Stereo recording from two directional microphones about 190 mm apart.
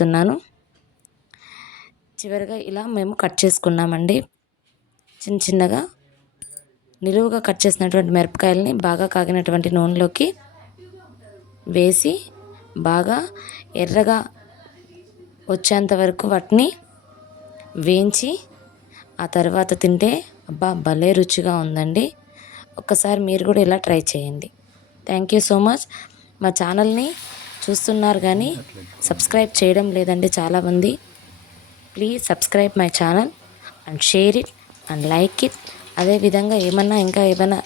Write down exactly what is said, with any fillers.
చూపిస్తున్నాను. చివరిగా ఇలా మేము కట్ చేసుకున్నామండి. చిన్న చిన్నగా నిలువుగా కట్ చేసినటువంటి మిరపకాయలని బాగా కాగినటువంటి నూనెలోకి వేసి బాగా ఎర్రగా వచ్చేంత వరకు వాటిని వేయించి ఆ తర్వాత తింటే అబ్బా భలే రుచిగా ఉందండి. ఒక్కసారి మీరు కూడా ఇలా ట్రై చేయండి. Thank you so much. మా ఛానల్ని చూస్తున్నారు కానీ సబ్స్క్రైబ్ చేయడం లేదండి చాలామంది. Please subscribe my channel and share it and like it. అదేవిధంగా ఏమన్నా ఇంకా ఏమైనా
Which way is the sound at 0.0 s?
45° left (ahead or behind).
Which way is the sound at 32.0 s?
45° left (ahead or behind).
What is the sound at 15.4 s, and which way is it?
A woman's voice, 45° left (ahead or behind).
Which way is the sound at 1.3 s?
50° left (ahead or behind).